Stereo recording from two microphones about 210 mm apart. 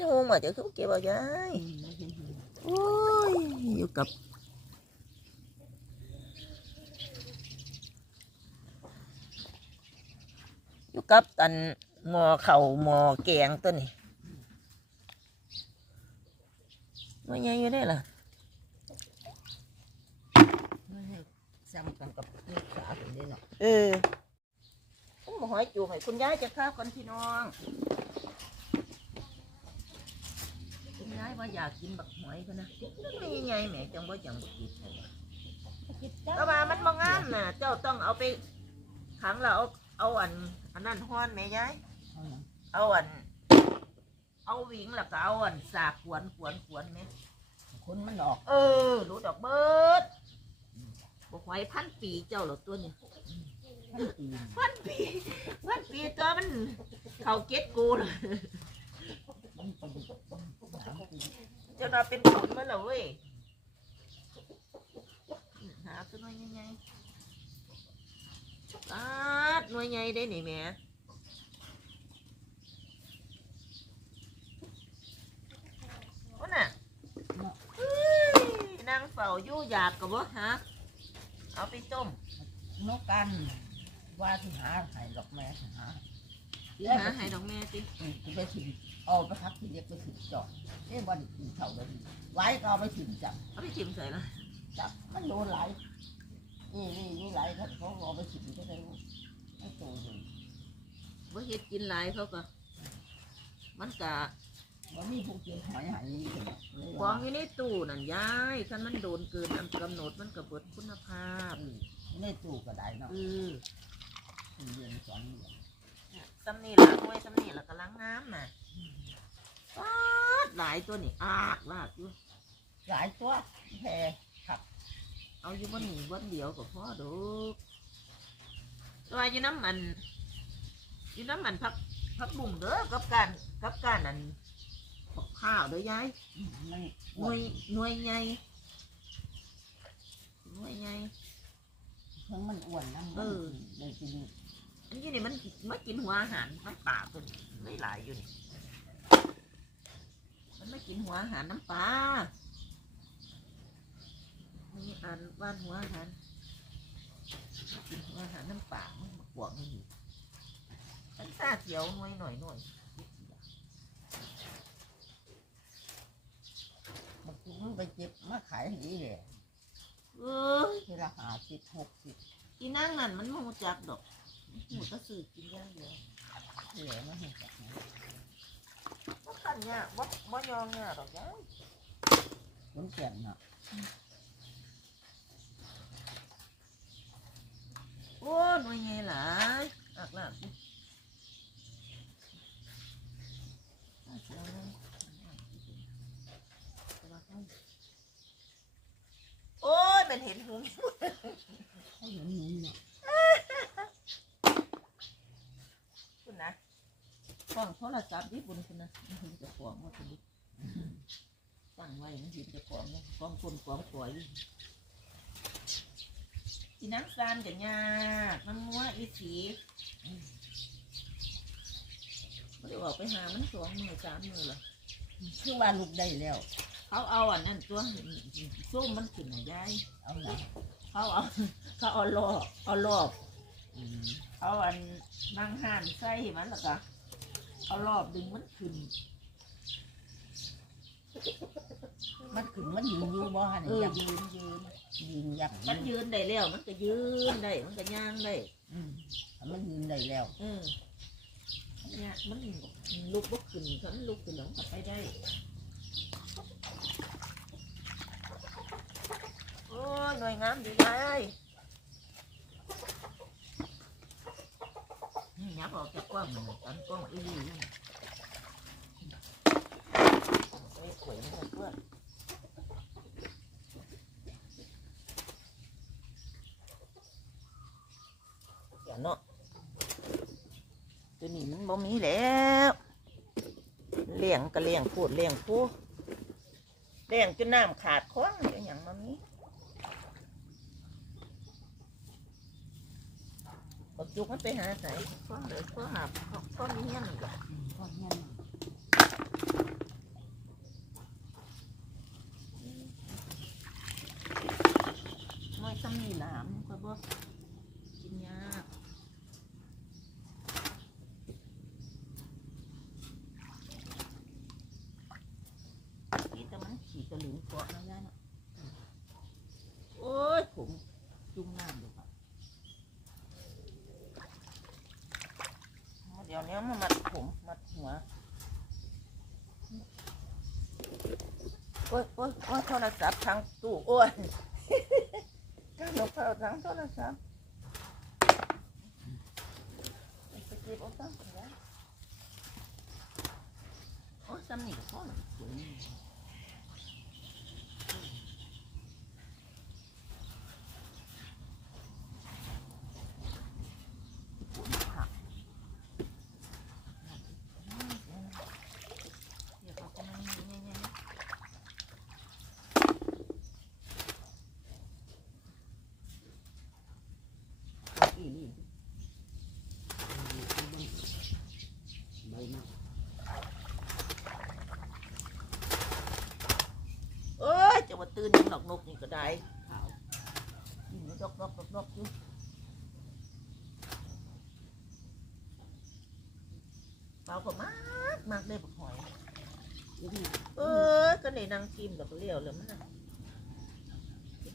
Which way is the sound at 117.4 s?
Centre (ahead or behind).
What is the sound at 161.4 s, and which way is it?
Speech, 15° left (ahead or behind).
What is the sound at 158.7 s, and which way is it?
Speech, 15° left (ahead or behind).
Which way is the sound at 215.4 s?
30° left (ahead or behind).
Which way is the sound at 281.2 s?
20° left (ahead or behind).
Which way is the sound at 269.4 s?
5° right (ahead or behind).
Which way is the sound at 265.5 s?
15° right (ahead or behind).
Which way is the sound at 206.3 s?
10° left (ahead or behind).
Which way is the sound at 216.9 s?
25° left (ahead or behind).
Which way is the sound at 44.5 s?
5° right (ahead or behind).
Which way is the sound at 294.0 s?
15° right (ahead or behind).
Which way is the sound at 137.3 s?
10° left (ahead or behind).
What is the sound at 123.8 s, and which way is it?
Livestock, 40° right (ahead or behind).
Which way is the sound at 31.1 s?
5° right (ahead or behind).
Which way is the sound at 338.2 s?
5° left (ahead or behind).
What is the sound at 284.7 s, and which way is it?
Speech, 30° right (ahead or behind).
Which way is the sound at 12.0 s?
5° right (ahead or behind).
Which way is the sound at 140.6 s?
10° left (ahead or behind).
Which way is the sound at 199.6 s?
15° left (ahead or behind).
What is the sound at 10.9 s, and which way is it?
Speech, 15° left (ahead or behind).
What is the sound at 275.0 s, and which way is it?
Bird flight, 35° left (ahead or behind).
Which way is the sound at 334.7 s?
20° right (ahead or behind).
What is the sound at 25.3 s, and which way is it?
Speech, 20° right (ahead or behind).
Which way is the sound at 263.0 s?
5° right (ahead or behind).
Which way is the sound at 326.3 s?
10° right (ahead or behind).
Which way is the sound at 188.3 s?
15° left (ahead or behind).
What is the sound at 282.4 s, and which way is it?
Speech, 15° right (ahead or behind).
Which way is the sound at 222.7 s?
25° left (ahead or behind).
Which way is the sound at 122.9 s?
40° right (ahead or behind).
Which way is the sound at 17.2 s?
20° right (ahead or behind).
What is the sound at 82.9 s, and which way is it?
Speech, 40° right (ahead or behind).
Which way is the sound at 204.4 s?
25° right (ahead or behind).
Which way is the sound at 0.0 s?
15° left (ahead or behind).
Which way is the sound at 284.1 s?
15° right (ahead or behind).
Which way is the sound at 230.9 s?
25° left (ahead or behind).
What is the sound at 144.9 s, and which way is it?
Speech, 10° left (ahead or behind).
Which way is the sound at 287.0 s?
35° right (ahead or behind).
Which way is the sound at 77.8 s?
5° right (ahead or behind).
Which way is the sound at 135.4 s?
15° left (ahead or behind).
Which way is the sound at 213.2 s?
25° left (ahead or behind).